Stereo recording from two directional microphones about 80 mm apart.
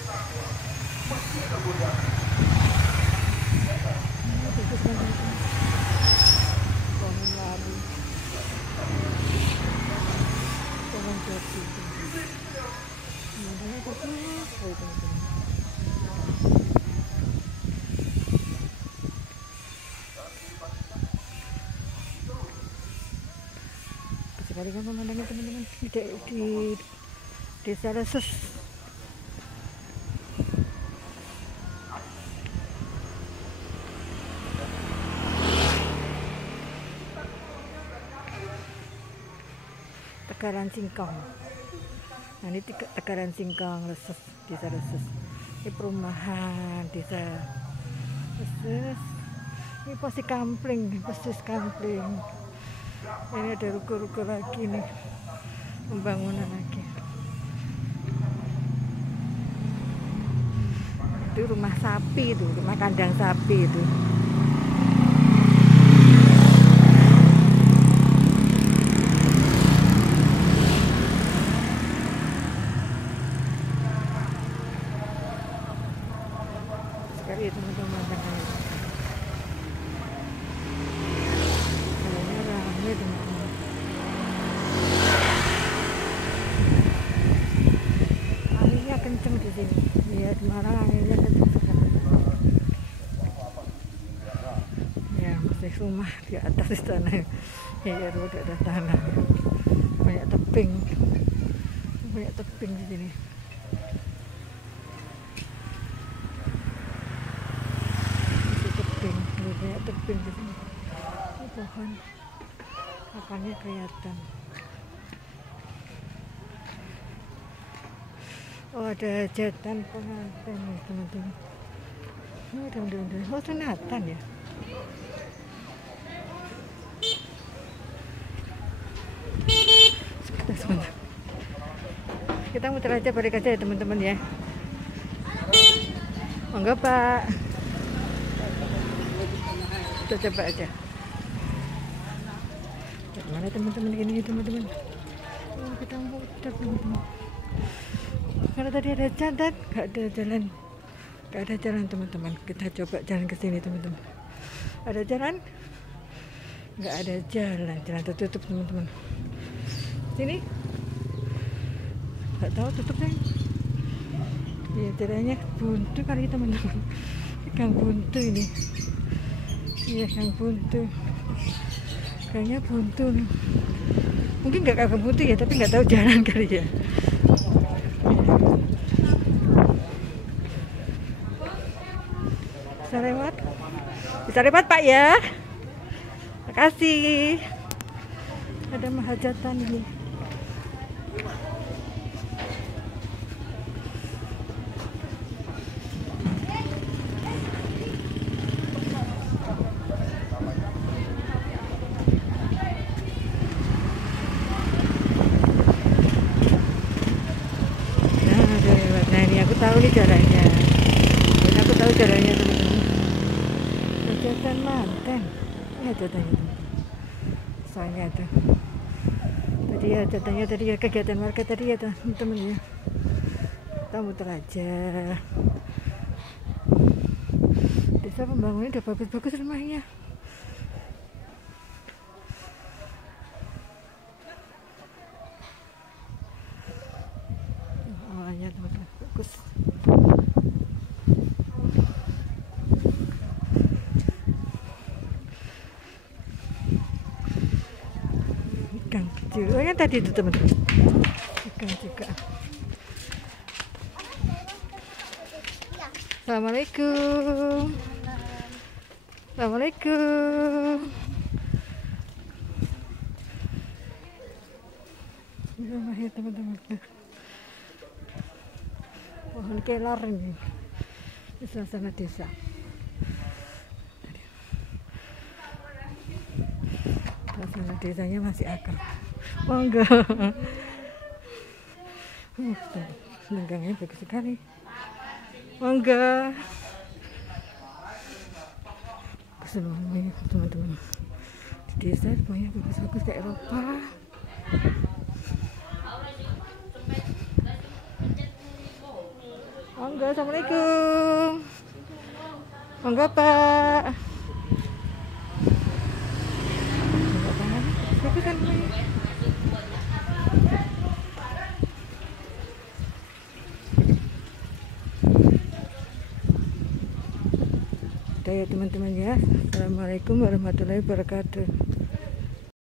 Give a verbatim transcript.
Sekali kan pemandangan teman-teman di, di Desa Leses. Tegalan Singkong. Nah, ini Tegalan Singkong Leses, Desa Leses. Ini perumahan Desa Leses. Ini pasti kampling, pasti kampling. Ini ada ruko-ruko lagi nih, pembangunan lagi. Itu rumah sapi itu, rumah kandang sapi itu. Sekali teman-teman. Anginnya kenceng di sini. Ya, Semarang anginnya kenceng sekali. Ya, masih rumah di atas sana. Ya, roda ada tanah. Banyak tebing. Banyak tebing di sini. Masih tebing, banyak tebing di sini. Ini pohon. Akarnya kelihatan. Oh, ada hajatan pengantin nih teman-teman. Ini daun-daun. Oh, sunatan ya. Sebentar, sebentar. Kita muter aja, balik aja ya teman-teman ya. Monggo Pak. Kita coba aja. Mana teman-teman gini teman-teman. Oh, kita muter teman-teman. Karena tadi ada jalan, nggak ada jalan, nggak ada jalan teman-teman. Kita coba jalan ke sini teman-teman. Ada jalan? Nggak ada jalan, jalan tertutup teman-teman. Sini? Nggak tahu tutupnya. Ya jalannya buntu kali teman-teman. Gang buntu ini. Iya gang buntu. Kayaknya buntu nih. Mungkin nggak kagak buntu ya, tapi nggak tahu jalan kali ya. Bisa lewat, bisa lewat Pak ya. Makasih. Ada mahajatan ini. Nah ini aku tahu nih caranya. Ini aku tahu caranya teman-teman. Hajatan manten. Ini hajatannya teman-teman. Soalnya tuh. Tadi hajatannya tadi ya kegiatan warga tadi ya teman-teman ya. Kita muter aja. Desa pembangunan udah bagus-bagus rumahnya. Awalnya teman-teman bagus. Ikan kecil, oh yang tadi itu teman-teman. Ikan juga. Assalamualaikum. Assalamualaikum. Ini rumahnya teman-teman. Pohon kelor ini. Di suasana desa. Suasana desanya masih akrab. Oh enggak. Lenggangnya bagus sekali. Oh enggak. Semuanya teman-teman. Di desa semuanya bagus-bagus kayak Eropa. Oh enggak, assalamualaikum. Oh enggak Pak. Bagus kan semuanya. Ya teman-teman ya. Assalamualaikum warahmatullahi wabarakatuh.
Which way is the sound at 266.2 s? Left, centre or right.
Centre.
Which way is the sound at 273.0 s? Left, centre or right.
Left.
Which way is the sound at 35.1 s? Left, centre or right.
Left.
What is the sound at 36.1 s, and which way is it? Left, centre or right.
Vehicle, centre.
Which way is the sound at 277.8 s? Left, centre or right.
Left.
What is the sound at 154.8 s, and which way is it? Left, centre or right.
Speech, centre.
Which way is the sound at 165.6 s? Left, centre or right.
Centre.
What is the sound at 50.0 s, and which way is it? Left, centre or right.
Speech, centre.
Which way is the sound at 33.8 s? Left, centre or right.
Centre.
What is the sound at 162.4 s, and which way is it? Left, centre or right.
Speech, centre.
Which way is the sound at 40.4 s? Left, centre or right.
Left.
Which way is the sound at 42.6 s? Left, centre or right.
Left.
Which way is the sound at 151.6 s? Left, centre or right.
Centre.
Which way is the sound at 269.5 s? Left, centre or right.
Left.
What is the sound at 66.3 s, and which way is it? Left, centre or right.
Vehicle, left.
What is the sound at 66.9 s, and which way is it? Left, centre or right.
Vehicle, left.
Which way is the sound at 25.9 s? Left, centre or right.
Left.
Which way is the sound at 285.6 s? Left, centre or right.
Centre.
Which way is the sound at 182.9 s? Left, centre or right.
Centre.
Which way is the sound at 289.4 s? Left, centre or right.
Left.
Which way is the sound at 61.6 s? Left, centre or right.
Left.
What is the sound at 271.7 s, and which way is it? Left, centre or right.
Speech, left.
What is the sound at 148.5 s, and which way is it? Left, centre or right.
Speech, centre.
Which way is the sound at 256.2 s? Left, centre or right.
Centre.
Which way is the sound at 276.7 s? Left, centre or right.
Left.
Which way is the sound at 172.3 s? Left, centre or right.
Left.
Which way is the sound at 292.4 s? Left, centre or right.
Left.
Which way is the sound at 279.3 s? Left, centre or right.
Left.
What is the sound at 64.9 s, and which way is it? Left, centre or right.
Vehicle, centre.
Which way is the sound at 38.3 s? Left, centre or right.
Centre.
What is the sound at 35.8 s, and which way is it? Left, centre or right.
Vehicle, left.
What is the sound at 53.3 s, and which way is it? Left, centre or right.
Speech, left.